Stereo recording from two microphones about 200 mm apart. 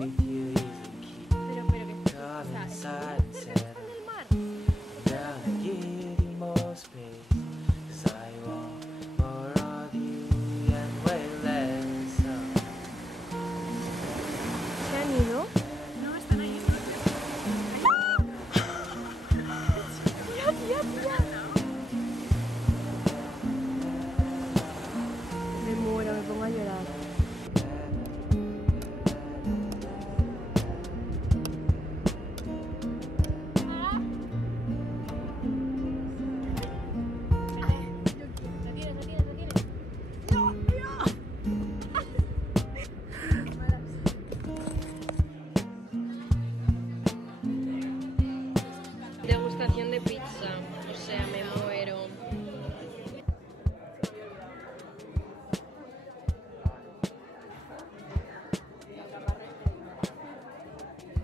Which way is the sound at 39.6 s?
Centre (ahead or behind).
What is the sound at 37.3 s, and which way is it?
Music, centre (ahead or behind).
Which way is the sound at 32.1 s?
Centre (ahead or behind).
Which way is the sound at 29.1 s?
Centre (ahead or behind).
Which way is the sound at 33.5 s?
Centre (ahead or behind).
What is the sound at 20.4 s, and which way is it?
Music, centre (ahead or behind).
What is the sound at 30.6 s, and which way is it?
Music, centre (ahead or behind).